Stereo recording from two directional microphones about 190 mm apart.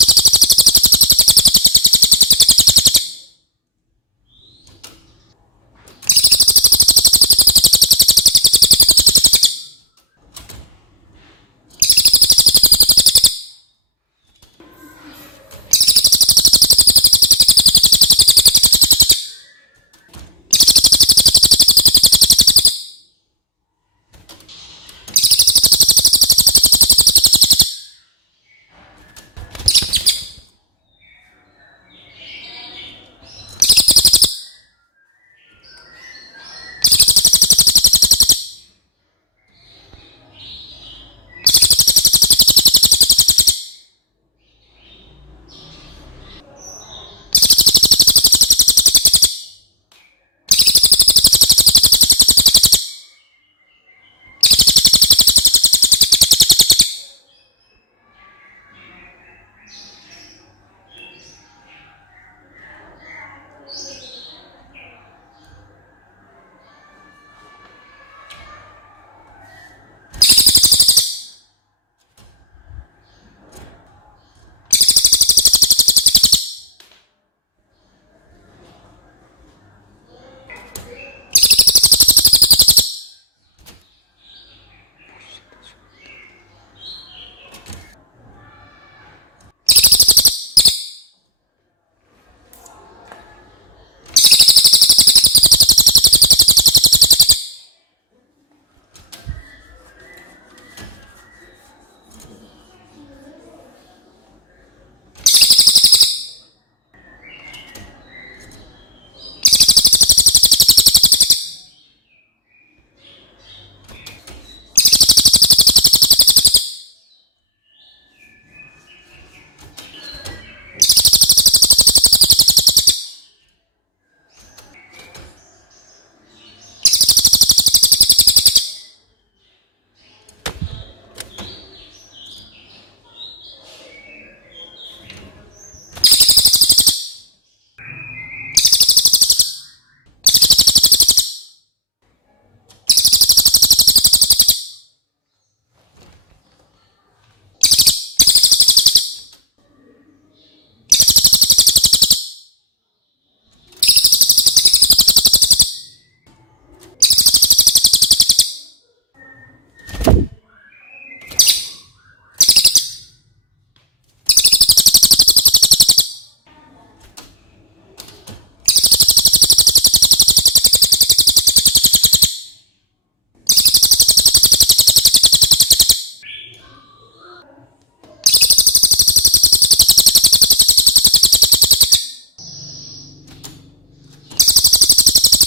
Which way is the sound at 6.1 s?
10° right (ahead or behind).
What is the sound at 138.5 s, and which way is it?
Chirp, 5° left (ahead or behind).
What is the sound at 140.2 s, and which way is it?
Chirp, 5° left (ahead or behind).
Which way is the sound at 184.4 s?
15° right (ahead or behind).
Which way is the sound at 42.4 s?
5° left (ahead or behind).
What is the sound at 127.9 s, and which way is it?
Bird, 10° right (ahead or behind).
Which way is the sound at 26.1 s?
15° right (ahead or behind).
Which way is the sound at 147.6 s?
Centre (ahead or behind).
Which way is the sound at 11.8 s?
5° right (ahead or behind).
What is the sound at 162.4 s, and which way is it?
Bird, 5° right (ahead or behind).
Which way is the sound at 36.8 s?
5° left (ahead or behind).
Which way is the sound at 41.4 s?
5° left (ahead or behind).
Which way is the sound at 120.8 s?
25° right (ahead or behind).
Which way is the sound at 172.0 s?
10° right (ahead or behind).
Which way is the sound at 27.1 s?
25° right (ahead or behind).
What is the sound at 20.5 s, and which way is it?
Bird, 5° left (ahead or behind).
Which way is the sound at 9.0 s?
15° right (ahead or behind).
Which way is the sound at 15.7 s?
20° right (ahead or behind).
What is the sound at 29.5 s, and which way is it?
Chirp, centre (ahead or behind).